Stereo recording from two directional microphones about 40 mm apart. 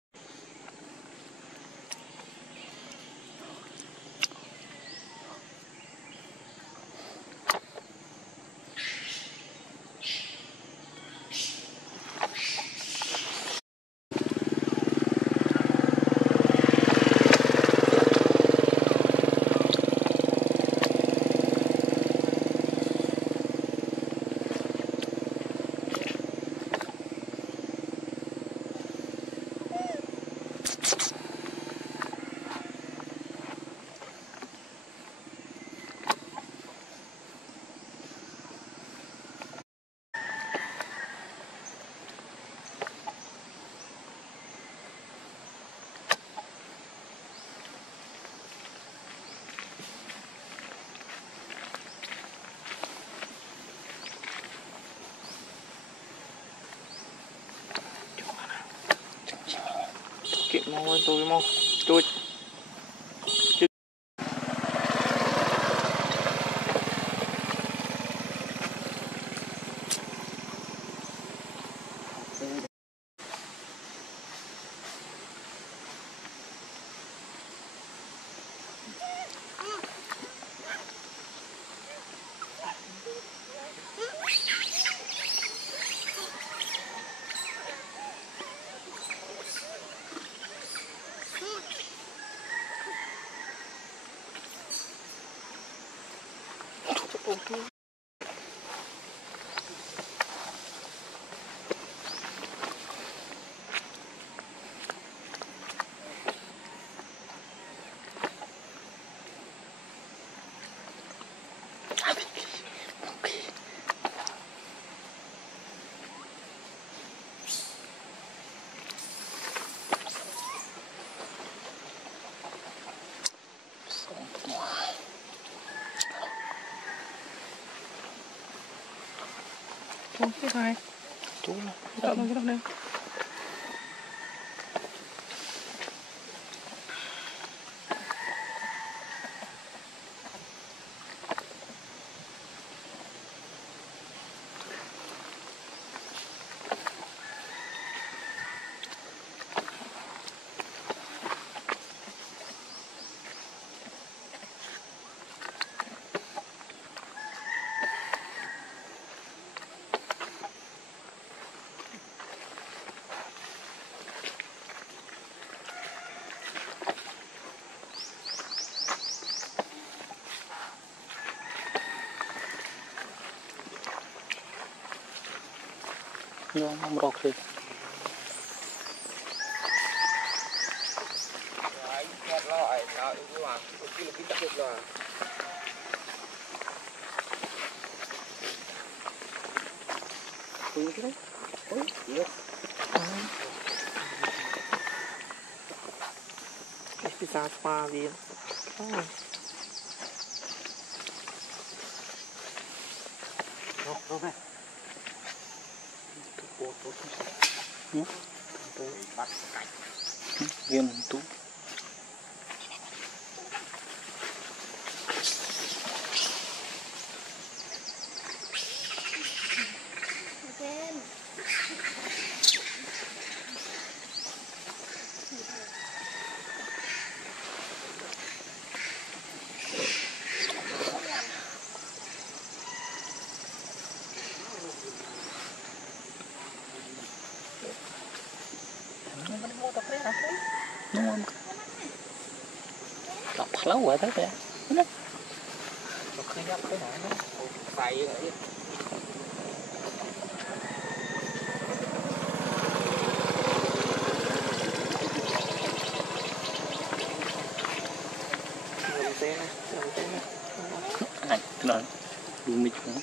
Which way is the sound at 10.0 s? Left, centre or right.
Centre.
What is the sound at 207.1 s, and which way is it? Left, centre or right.
Speech, centre.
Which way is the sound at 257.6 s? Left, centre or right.
Centre.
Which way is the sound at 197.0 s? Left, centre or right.
Right.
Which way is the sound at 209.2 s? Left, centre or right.
Centre.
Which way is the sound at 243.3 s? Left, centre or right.
Centre.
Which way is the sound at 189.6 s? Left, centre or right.
Left.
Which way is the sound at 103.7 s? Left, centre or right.
Right.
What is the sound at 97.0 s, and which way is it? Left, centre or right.
Oink, centre.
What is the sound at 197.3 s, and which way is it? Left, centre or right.
Speech, right.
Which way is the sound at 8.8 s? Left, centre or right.
Centre.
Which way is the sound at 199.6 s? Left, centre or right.
Centre.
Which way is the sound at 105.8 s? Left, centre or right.
Left.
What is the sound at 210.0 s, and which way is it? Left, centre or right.
Wild animals, centre.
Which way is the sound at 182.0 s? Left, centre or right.
Right.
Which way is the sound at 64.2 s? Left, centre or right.
Centre.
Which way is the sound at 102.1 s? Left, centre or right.
Right.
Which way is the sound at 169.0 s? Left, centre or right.
Centre.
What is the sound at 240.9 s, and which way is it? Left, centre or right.
Speech, centre.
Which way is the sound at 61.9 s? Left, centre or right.
Left.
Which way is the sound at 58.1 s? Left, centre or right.
Left.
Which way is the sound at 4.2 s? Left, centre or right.
Right.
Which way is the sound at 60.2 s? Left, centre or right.
Right.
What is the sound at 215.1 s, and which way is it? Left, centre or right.
Train, centre.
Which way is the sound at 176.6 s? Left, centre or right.
Right.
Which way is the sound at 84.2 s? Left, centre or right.
Right.